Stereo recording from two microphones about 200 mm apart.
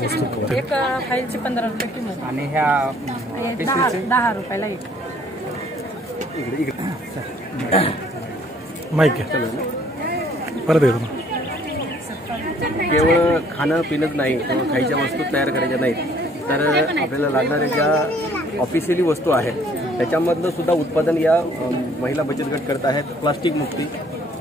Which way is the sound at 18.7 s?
10° left (ahead or behind).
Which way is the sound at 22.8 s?
20° left (ahead or behind).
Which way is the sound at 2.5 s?
10° right (ahead or behind).